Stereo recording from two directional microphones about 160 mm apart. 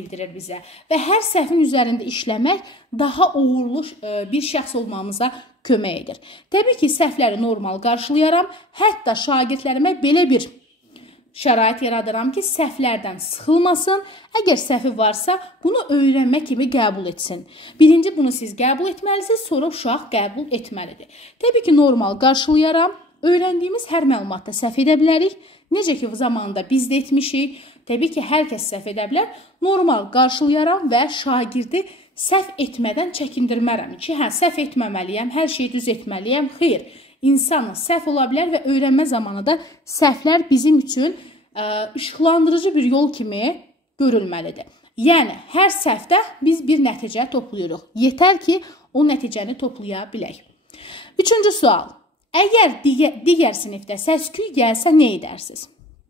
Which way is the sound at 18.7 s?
40° left (ahead or behind).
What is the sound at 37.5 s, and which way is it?
A woman's voice, 40° left (ahead or behind).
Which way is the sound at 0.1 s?
40° left (ahead or behind).